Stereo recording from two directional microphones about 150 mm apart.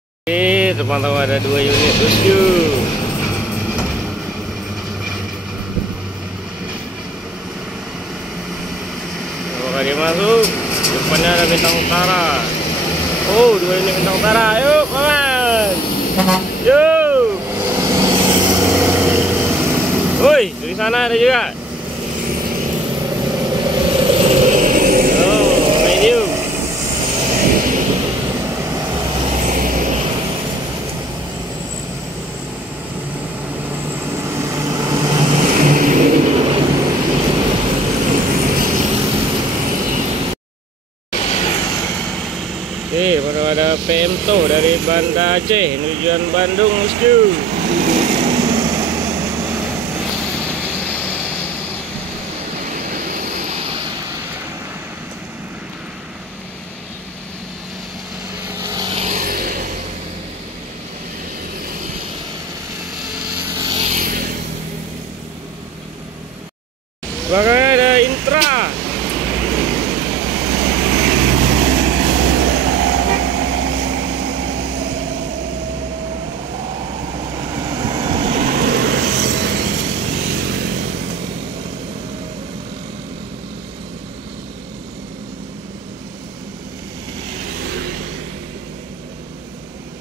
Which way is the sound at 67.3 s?
20° right (ahead or behind).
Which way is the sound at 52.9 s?
65° right (ahead or behind).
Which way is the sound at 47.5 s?
55° right (ahead or behind).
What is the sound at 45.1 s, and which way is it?
Speech, 25° right (ahead or behind).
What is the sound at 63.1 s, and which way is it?
Vehicle, 10° right (ahead or behind).